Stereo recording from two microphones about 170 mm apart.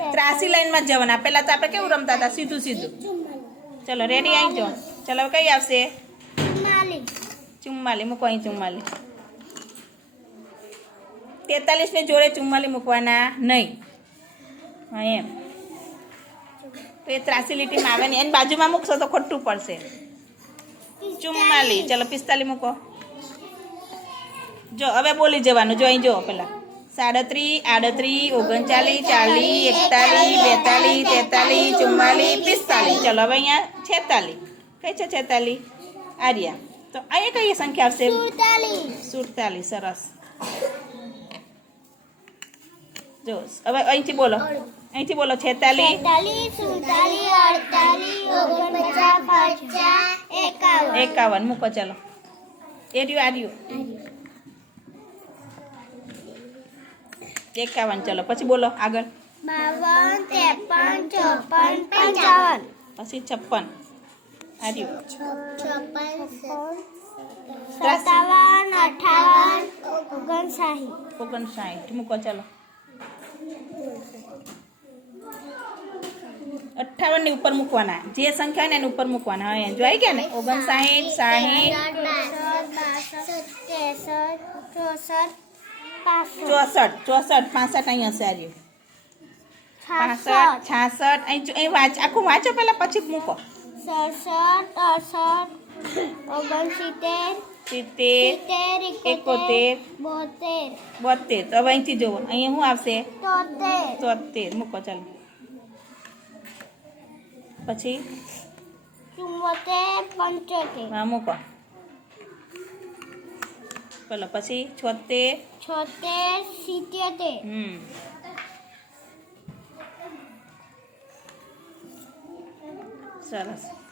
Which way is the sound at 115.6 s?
30° left (ahead or behind).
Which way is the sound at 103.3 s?
15° left (ahead or behind).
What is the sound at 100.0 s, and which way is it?
Child singing, 30° left (ahead or behind).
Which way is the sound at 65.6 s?
90° right.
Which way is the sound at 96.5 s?
30° left (ahead or behind).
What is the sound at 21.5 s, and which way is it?
Child singing, centre (ahead or behind).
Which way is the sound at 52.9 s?
5° right (ahead or behind).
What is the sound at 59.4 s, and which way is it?
Child singing, 55° left (ahead or behind).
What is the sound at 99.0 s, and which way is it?
A woman's voice, 5° right (ahead or behind).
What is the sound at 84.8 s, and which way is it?
A woman's voice, 55° left (ahead or behind).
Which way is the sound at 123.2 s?
5° right (ahead or behind).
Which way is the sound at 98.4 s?
30° left (ahead or behind).